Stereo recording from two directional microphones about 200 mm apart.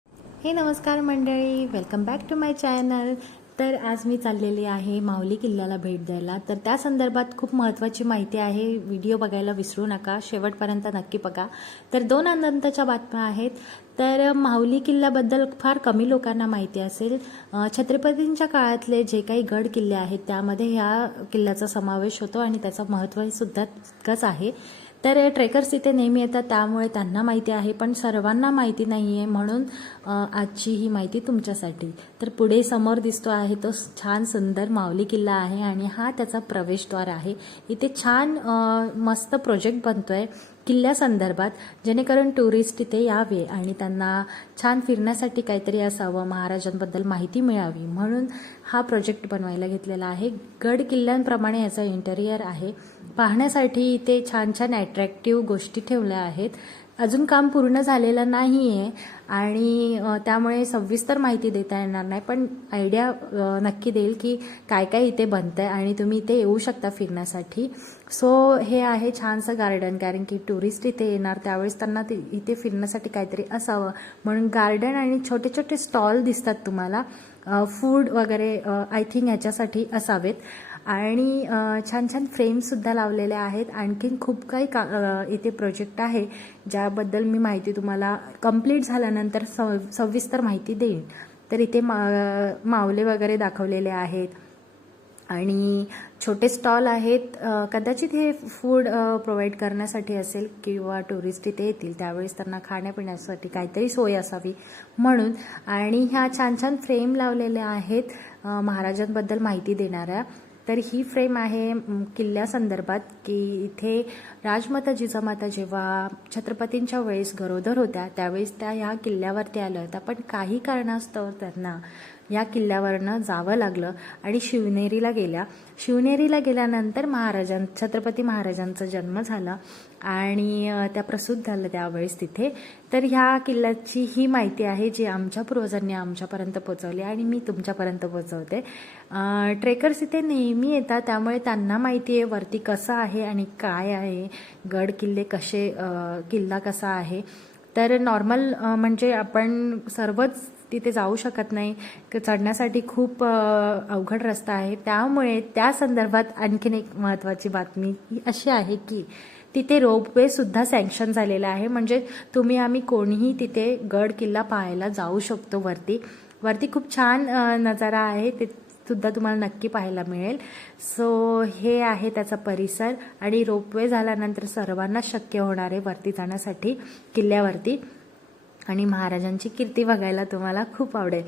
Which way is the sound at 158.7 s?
15° left (ahead or behind).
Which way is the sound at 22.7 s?
30° left (ahead or behind).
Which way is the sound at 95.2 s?
15° left (ahead or behind).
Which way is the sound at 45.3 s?
25° left (ahead or behind).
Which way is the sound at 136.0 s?
5° left (ahead or behind).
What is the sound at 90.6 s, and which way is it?
A woman's voice, 15° left (ahead or behind).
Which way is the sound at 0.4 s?
35° left (ahead or behind).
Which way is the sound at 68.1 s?
20° left (ahead or behind).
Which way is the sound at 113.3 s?
10° left (ahead or behind).